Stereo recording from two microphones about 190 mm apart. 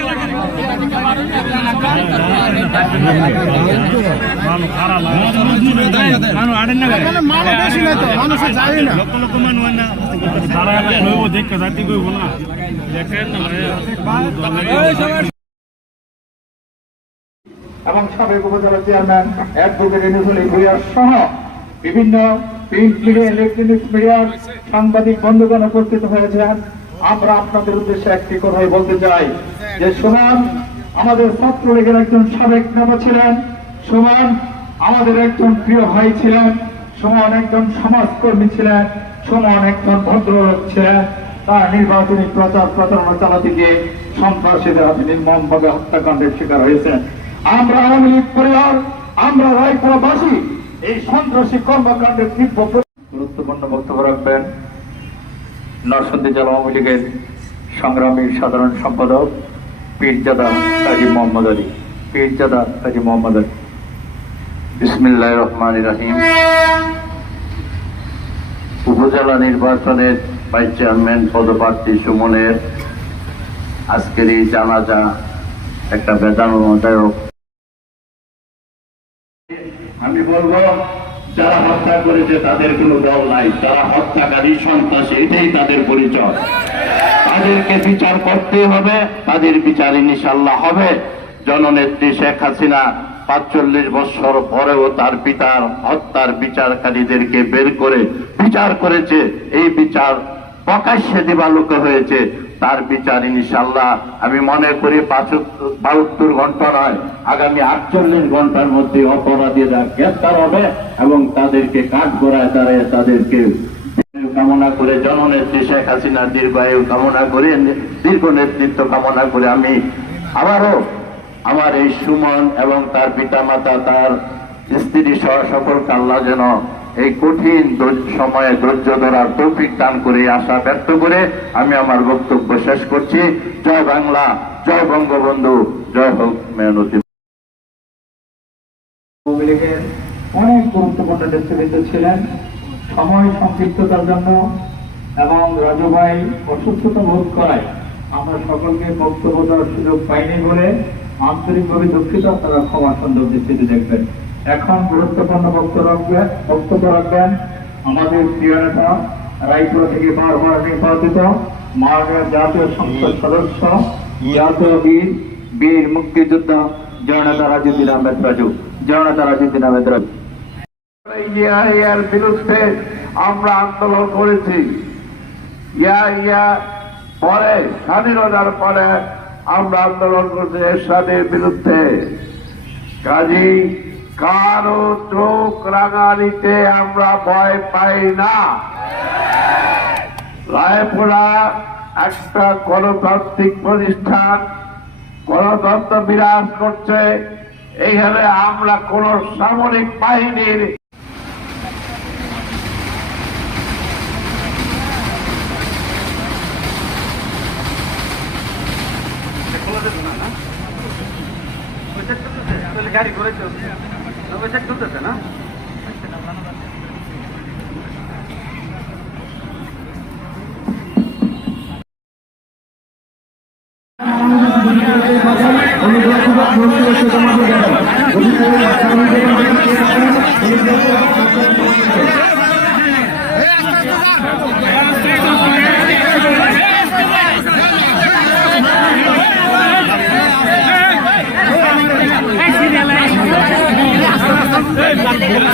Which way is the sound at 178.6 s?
20° left (ahead or behind).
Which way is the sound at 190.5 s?
20° left (ahead or behind).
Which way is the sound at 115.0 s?
25° left (ahead or behind).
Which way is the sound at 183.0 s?
20° left (ahead or behind).